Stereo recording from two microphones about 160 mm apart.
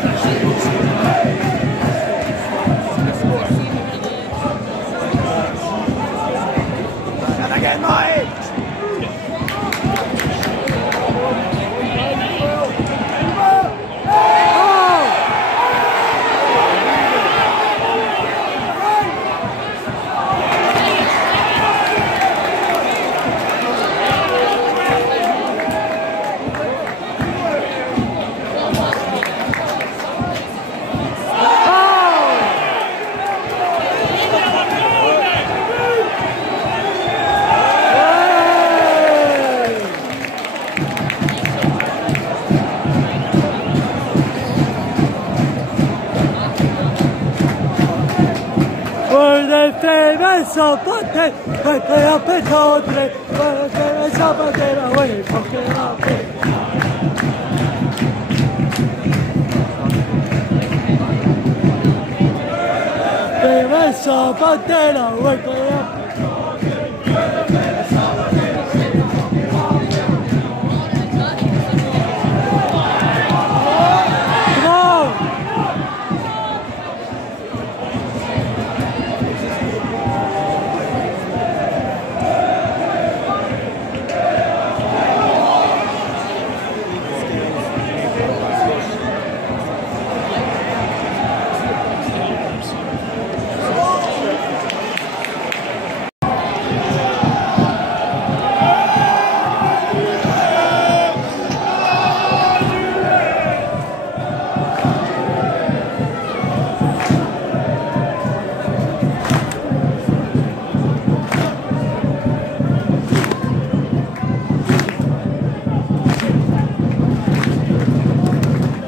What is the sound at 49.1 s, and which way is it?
A man's voice, 10° left (ahead or behind).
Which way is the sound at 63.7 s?
30° left (ahead or behind).